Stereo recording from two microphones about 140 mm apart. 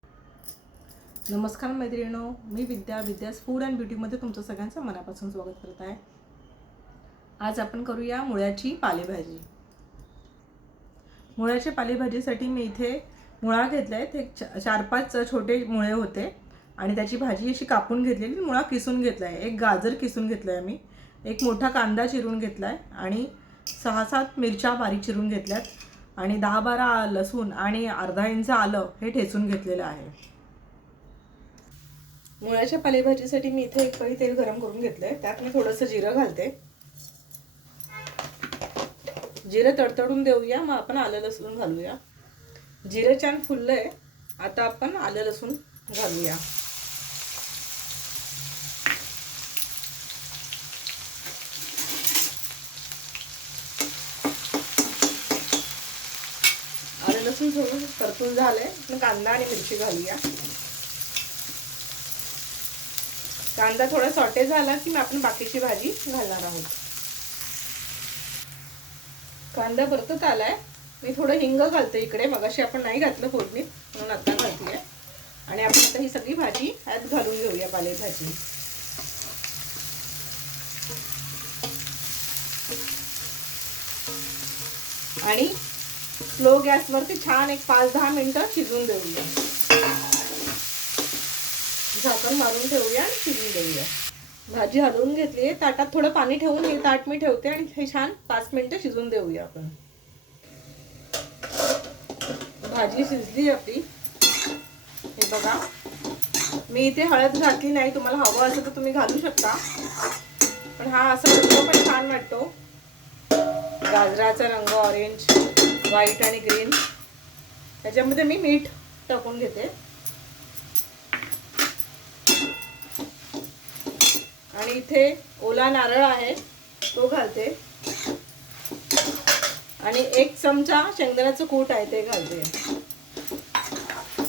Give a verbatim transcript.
नमस्कार मैत्रिणींनो, मी विद्या विद्यास food and ब्युटीमध्ये तुमचं सगळ्यांचं मनापासून स्वागत करत आहे। आज आपण करूया मुळ्याची पालेभाजी। मुळ्याच्या पालेभाजीसाठी मी इथे मुळा घेतला आहे। ते चार पाच छोटे मुळे होते आणि त्याची भाजी अशी कापून घेतलेली, मुळा किसून घेतला आहे। एक गाजर किसून घेतला आहे मी, एक मोठा कांदा चिरून घेतला आहे आणि सहा सात मिरच्या बारीक चिरून घेतल्यात आणि दहा बारा लसूण आणि अर्धा इंच आलं हे ठेचून घेतलेलं आहे। मुळ्याच्या पालेभाजीसाठी मी इथे एक पळी तेल गरम करून घेतलंय। त्यात मी थोडंसं जिरं घालते। जिरं तडतडून देऊया, मग आपण आलं लसूण घालूया। जिरं छान फुललंय, आता आपण आलं लसूण घालूया। आलं लसूण थोडं परतून झालंय, मग कांदा आणि मिरची घालूया। कांदा थोडा सॉटे झाला की आपण बाकीची भाजी घालणार आहोत। कांदा परतत आलाय, मी थोडं हिंग घालते इकडे, मगाशी आपण नाही घातलं फोडणीत म्हणून आता घालते आणि आपण आता ही सगळी भाजी यात घालून घेऊया पालेभाजी। आणि स्लो गॅसवरती छान एक पाच दहा मिनिटं शिजवून देऊया। झाकण मारून ठेवूया आणि शिजवून देऊया। भाजी हलवून घेतली आहे, ताटात थोडं पाणी ठेवून हे ताट मी ठेवते आणि हे छान पाच मिनिटं शिजवून देऊया आपण। भाजी शिजली आपली, हे बघा। मी इथे हळद घातली नाही, तुम्हाला हवं असं तर तुम्ही घालू शकता, पण हा असा रंग पण छान वाटतो। गाजराचा रंग ऑरेंज, व्हाईट आणि ग्रीन। त्याच्यामध्ये मी मीठ टाकून घेते आणि इथे ओला नारळ आहे तो घालते आणि एक चमचा शेंगदाण्याचं कूट आहे ते घालते।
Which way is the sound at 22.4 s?
15° left (ahead or behind).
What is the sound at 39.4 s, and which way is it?
A woman's voice, 90° right.